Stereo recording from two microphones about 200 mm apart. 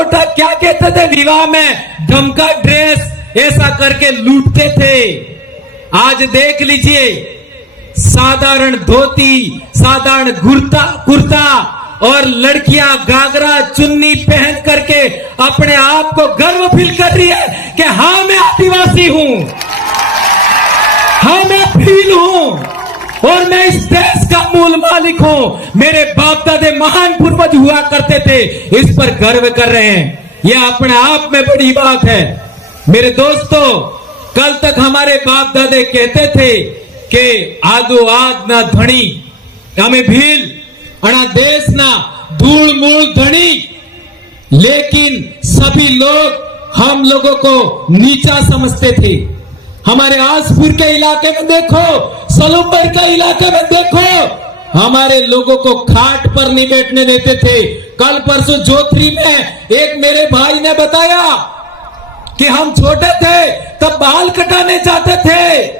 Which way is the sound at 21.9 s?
10° right (ahead or behind).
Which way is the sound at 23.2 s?
10° right (ahead or behind).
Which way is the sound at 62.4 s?
15° right (ahead or behind).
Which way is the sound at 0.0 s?
10° right (ahead or behind).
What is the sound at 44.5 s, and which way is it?
Music, 20° right (ahead or behind).